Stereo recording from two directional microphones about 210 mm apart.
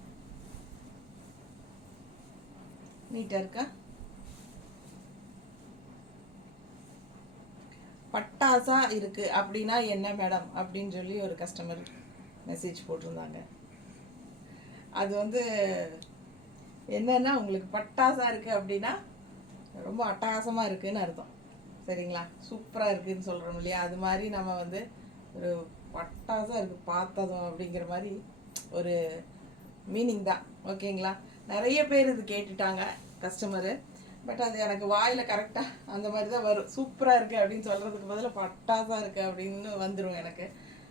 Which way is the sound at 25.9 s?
20° right (ahead or behind).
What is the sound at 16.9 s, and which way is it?
A woman's voice, 20° right (ahead or behind).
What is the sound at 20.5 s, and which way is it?
A woman's voice, 20° right (ahead or behind).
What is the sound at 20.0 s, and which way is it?
A woman's voice, 25° right (ahead or behind).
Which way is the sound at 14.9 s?
20° right (ahead or behind).